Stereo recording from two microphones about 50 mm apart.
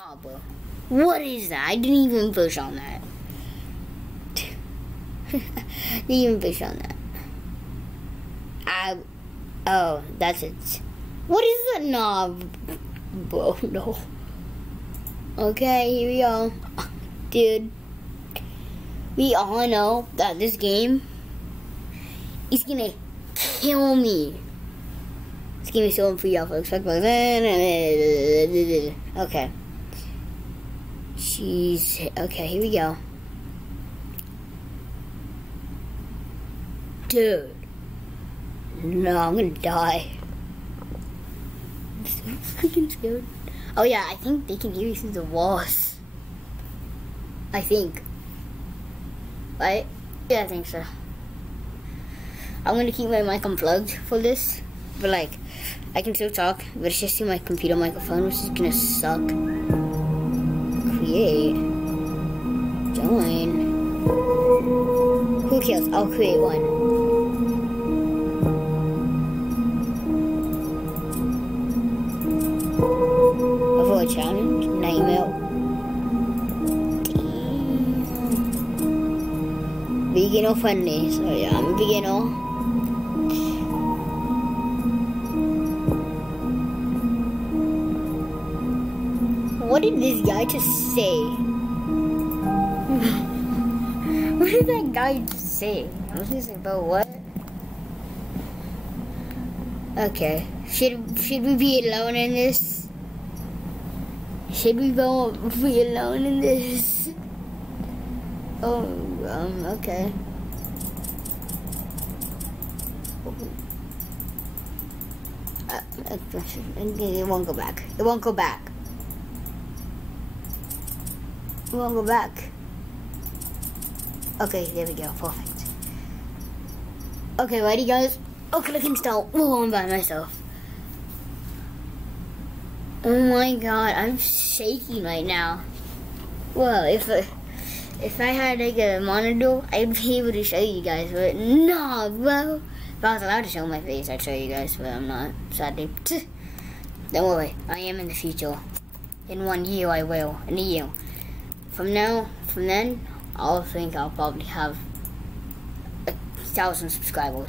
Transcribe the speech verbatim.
Oh, bro. What is that? I didn't even push on that. Didn't even push on that. I. Oh, that's it. What is that knob? Bro, no. Okay, here we go. Dude. We all know that this game is gonna kill me. This game is so free off of Xbox. Okay. She's okay, here we go. Dude. No, I'm gonna die. I'm so freaking scared. Oh yeah, I think they can hear you through the walls. I think. Right? Yeah, I think so. I'm gonna keep my mic unplugged for this. But like, I can still talk, but it's just through my computer microphone, which is gonna suck. Create. Join. Who cares? I'll create one. For a challenge? Nightmare. Damn. Beginner friendly. So yeah, I'm a beginner. What did this guy just say? What did that guy just say? I was gonna say about what? Okay. Should should we be alone in this? Should we go be alone in this? Oh, um, okay. Uh, it won't go back. It won't go back. It won't go back. Okay, there we go. Perfect. Okay, ready, guys? Okay, I can start all by myself. Oh my god, I'm shaking right now. Well, if I, if I had like a monitor, I'd be able to show you guys, but no, bro. If I was allowed to show my face, I'd show you guys, but I'm not, sadly. Don't worry, I am in the future. In one year, I will. In a year. From now, from then, I'll think I'll probably have a thousand subscribers.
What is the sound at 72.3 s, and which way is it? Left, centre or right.
Music, centre.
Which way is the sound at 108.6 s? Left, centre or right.
Centre.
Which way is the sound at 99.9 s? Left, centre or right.
Centre.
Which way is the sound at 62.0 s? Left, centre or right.
Centre.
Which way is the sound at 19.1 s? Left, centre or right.
Centre.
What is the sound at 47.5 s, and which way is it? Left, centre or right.
A woman's voice, centre.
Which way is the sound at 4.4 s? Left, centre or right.
Centre.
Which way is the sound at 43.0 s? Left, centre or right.
Centre.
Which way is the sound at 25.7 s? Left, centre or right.
Centre.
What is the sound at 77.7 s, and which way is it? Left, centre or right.
Music, centre.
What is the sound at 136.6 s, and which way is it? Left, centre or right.
A woman's voice, centre.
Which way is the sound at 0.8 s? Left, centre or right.
Centre.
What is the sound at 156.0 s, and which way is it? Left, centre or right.
Speech, centre.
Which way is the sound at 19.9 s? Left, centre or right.
Centre.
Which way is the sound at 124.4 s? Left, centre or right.
Centre.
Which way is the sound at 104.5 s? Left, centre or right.
Centre.